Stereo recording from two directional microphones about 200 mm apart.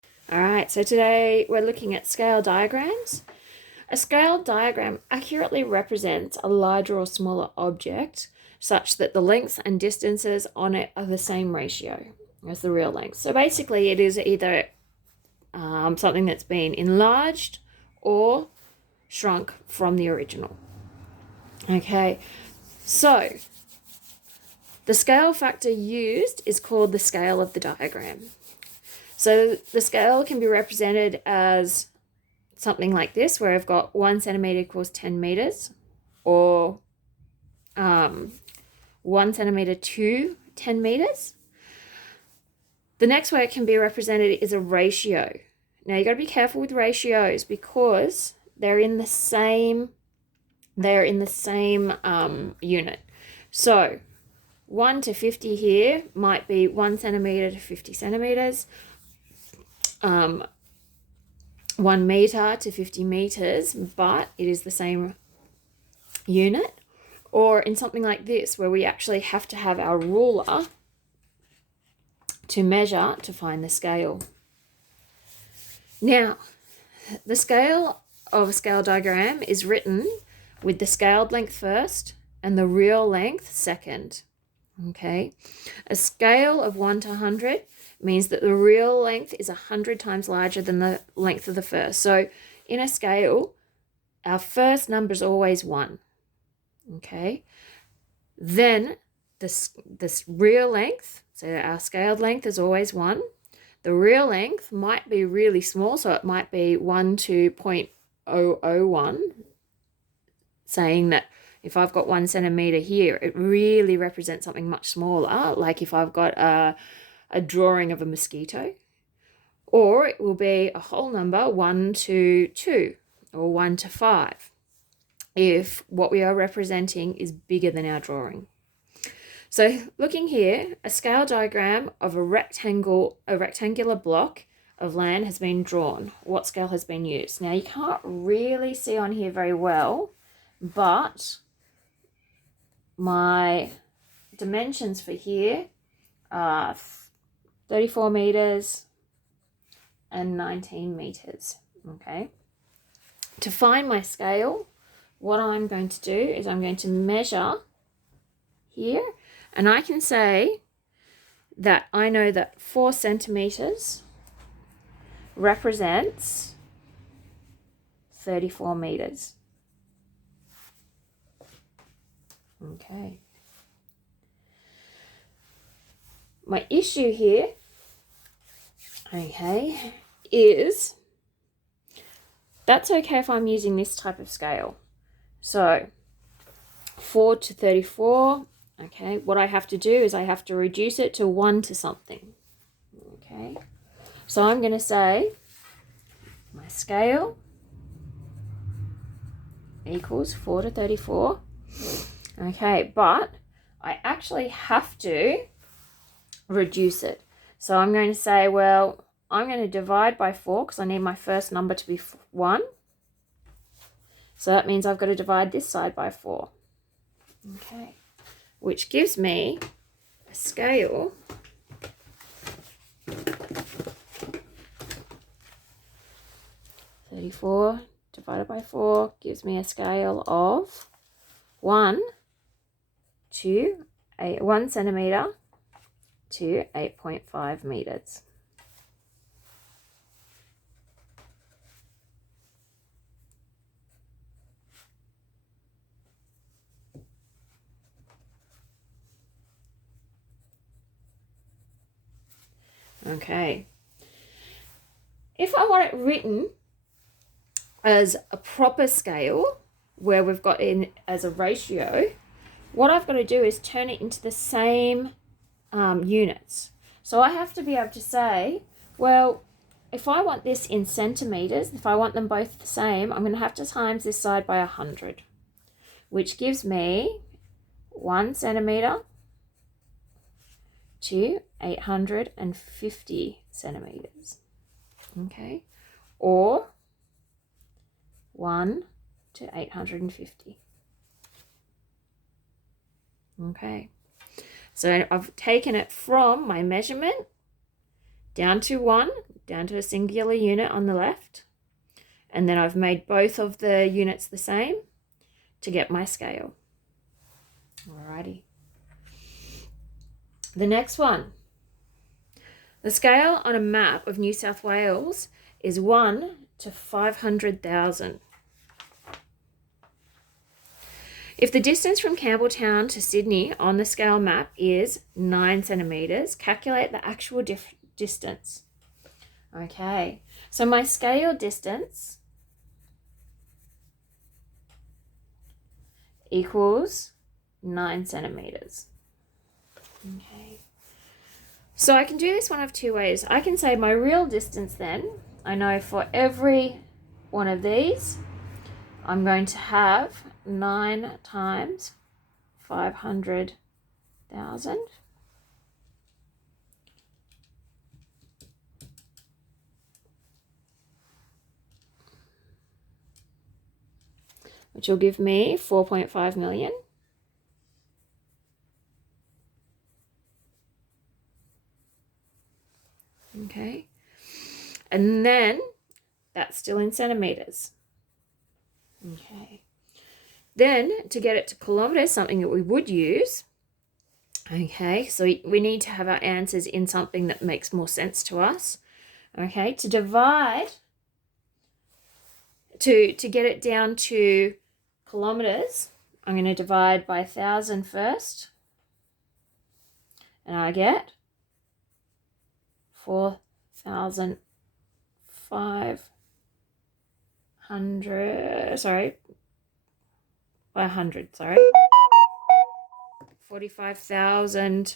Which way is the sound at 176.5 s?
25° right (ahead or behind).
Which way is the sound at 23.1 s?
40° right (ahead or behind).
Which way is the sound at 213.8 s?
30° right (ahead or behind).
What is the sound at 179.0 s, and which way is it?
Speech, 15° right (ahead or behind).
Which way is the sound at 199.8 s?
Centre (ahead or behind).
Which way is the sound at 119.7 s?
40° right (ahead or behind).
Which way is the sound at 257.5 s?
40° right (ahead or behind).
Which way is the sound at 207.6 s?
10° right (ahead or behind).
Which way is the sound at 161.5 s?
45° right (ahead or behind).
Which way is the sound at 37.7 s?
45° right (ahead or behind).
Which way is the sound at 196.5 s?
Centre (ahead or behind).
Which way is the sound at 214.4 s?
25° right (ahead or behind).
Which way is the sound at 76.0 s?
45° right (ahead or behind).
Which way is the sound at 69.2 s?
40° right (ahead or behind).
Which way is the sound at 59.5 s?
40° right (ahead or behind).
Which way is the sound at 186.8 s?
25° right (ahead or behind).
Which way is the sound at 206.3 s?
15° right (ahead or behind).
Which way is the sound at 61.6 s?
40° right (ahead or behind).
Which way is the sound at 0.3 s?
35° right (ahead or behind).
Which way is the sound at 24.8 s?
45° right (ahead or behind).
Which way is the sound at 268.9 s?
30° right (ahead or behind).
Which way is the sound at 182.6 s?
30° right (ahead or behind).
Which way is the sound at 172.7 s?
20° right (ahead or behind).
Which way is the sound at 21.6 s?
35° right (ahead or behind).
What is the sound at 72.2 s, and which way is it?
Speech, 30° right (ahead or behind).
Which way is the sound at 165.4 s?
10° right (ahead or behind).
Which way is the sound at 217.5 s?
15° right (ahead or behind).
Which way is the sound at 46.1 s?
40° right (ahead or behind).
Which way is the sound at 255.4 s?
30° right (ahead or behind).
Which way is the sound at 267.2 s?
15° right (ahead or behind).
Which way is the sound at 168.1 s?
10° right (ahead or behind).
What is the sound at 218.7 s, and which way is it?
Speech, 40° right (ahead or behind).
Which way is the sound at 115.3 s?
45° right (ahead or behind).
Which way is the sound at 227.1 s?
20° right (ahead or behind).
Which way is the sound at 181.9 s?
30° right (ahead or behind).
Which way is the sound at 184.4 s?
15° right (ahead or behind).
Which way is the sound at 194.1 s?
25° right (ahead or behind).